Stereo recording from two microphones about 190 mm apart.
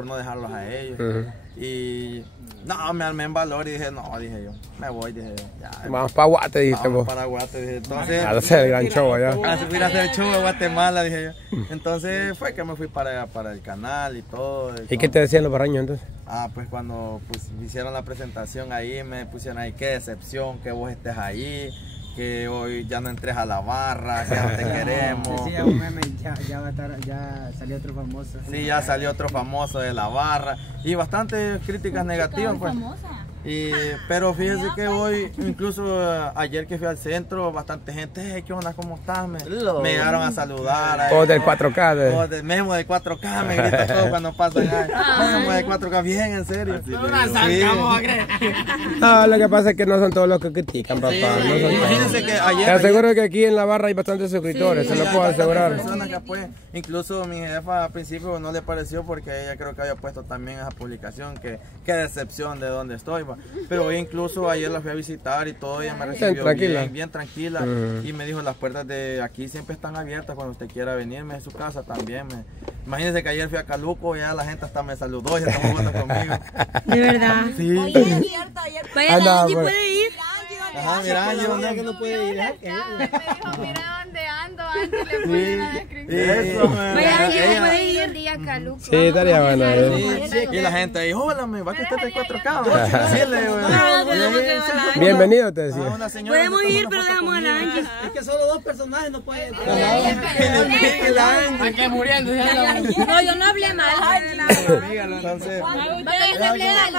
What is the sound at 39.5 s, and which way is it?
Speech, 5° right (ahead or behind).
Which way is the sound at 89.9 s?
20° right (ahead or behind).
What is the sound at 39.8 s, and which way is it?
Speech, 10° left (ahead or behind).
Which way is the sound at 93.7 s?
75° left (ahead or behind).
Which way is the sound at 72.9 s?
10° left (ahead or behind).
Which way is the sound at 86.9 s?
55° right (ahead or behind).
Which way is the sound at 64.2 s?
10° left (ahead or behind).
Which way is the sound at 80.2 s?
20° right (ahead or behind).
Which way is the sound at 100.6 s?
60° right (ahead or behind).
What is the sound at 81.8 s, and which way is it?
A man's voice, 75° left (ahead or behind).